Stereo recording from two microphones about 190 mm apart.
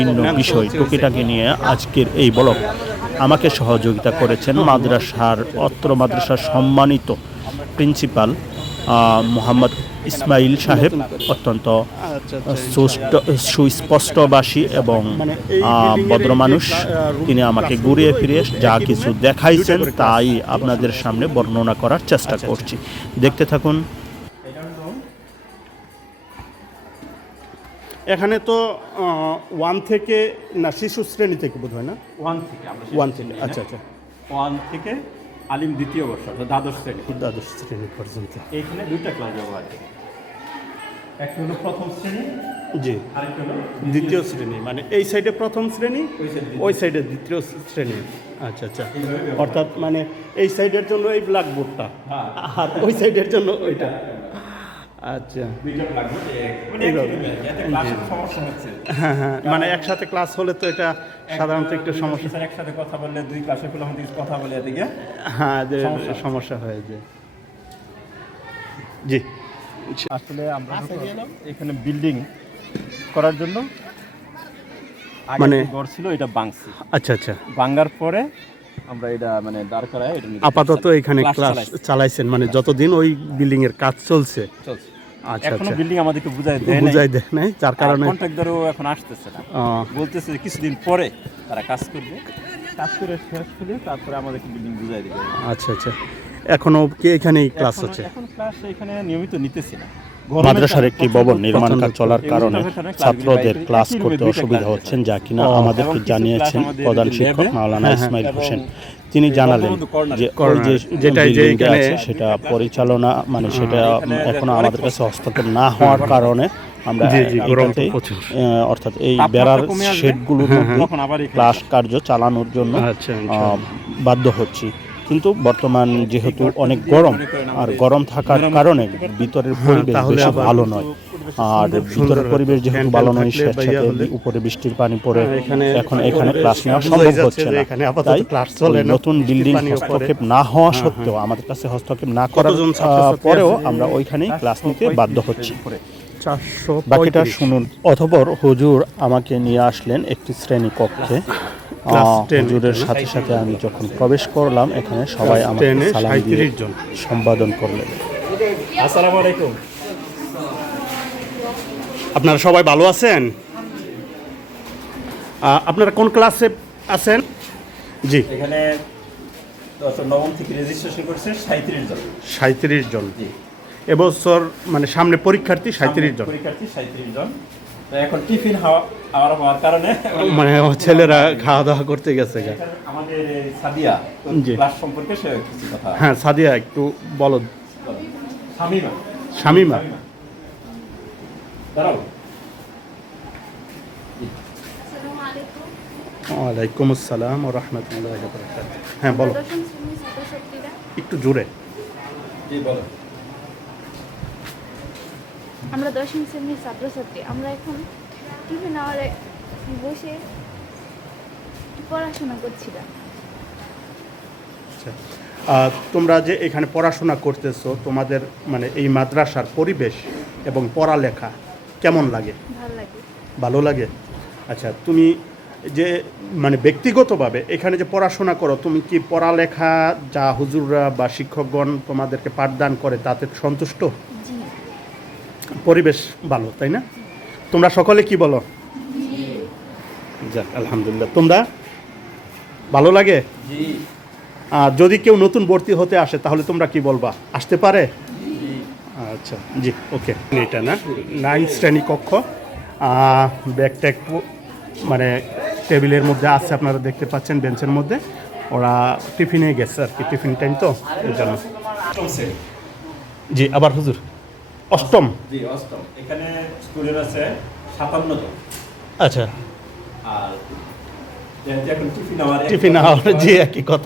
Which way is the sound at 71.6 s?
5° right (ahead or behind).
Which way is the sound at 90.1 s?
Centre (ahead or behind).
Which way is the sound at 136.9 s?
Centre (ahead or behind).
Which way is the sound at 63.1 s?
10° left (ahead or behind).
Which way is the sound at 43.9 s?
Centre (ahead or behind).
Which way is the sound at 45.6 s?
10° left (ahead or behind).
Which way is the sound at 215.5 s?
5° right (ahead or behind).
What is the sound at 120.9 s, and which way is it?
A man's voice, 5° left (ahead or behind).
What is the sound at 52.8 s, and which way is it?
A woman's voice, 25° right (ahead or behind).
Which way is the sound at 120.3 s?
10° right (ahead or behind).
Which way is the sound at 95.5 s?
15° right (ahead or behind).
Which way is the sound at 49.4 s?
10° right (ahead or behind).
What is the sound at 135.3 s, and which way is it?
A man's voice, 20° right (ahead or behind).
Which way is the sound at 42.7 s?
5° left (ahead or behind).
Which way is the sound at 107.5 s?
Centre (ahead or behind).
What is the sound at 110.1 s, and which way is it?
Speech, 5° right (ahead or behind).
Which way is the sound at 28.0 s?
Centre (ahead or behind).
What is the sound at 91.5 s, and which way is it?
Speech, centre (ahead or behind).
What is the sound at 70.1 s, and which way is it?
Speech, 20° right (ahead or behind).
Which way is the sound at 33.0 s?
20° left (ahead or behind).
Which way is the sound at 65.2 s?
10° right (ahead or behind).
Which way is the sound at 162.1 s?
5° right (ahead or behind).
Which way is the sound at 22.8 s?
Centre (ahead or behind).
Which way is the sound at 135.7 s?
Centre (ahead or behind).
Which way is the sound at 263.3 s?
Centre (ahead or behind).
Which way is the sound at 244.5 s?
5° right (ahead or behind).